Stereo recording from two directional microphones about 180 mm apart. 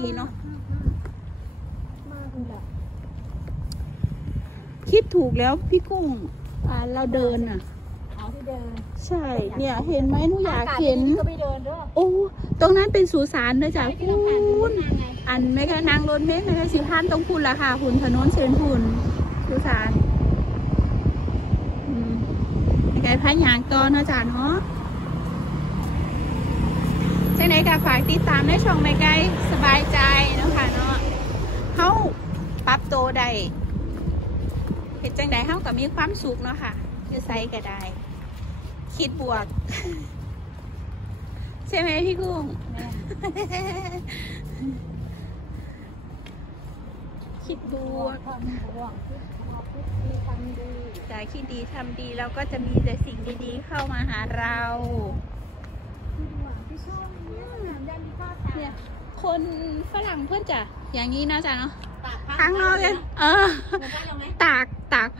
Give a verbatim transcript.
เนาะคิดถูกแล้วพี่กุ้งอ่าเราเดินอ่ะอ๋อที่เดินใช่เนี่ยเห็นไหมหนูอยากเห็นโอ้ตรงนั้นเป็นสุสานเลยจ้ะคุณอันไม่แค่นางรถเมล์นะคะสิท่านต้องพูดละค่ะคุณถนนเชิญคุณสุสานไก่พายางตอนนะจ๊ะเนาะใช่ไหมกับฝากติดตามในช่องไม่ไกลสบายใจนะคะเนาะเขาปรับโตได้เห็นจังใดเขาก็มีความสุขเนาะค่ะคือไซก็ได้คิดบวกใช่ไหมพี่กุ้งคิดบวกแต่คิดดีทำดีเราก็จะมีแต่สิ่งดีๆเข้ามาหาเราเนี่ยคนฝรั่งเพื่อนจ้ะอย่างนี้นะจ๊ะเนาะข้างนอกเลยเออตากตาก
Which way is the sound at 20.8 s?
45° left (ahead or behind).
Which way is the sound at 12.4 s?
15° left (ahead or behind).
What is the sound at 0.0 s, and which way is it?
A woman's voice, 15° left (ahead or behind).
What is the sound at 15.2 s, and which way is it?
A woman's voice, 10° left (ahead or behind).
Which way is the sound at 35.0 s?
10° left (ahead or behind).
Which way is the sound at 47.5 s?
20° left (ahead or behind).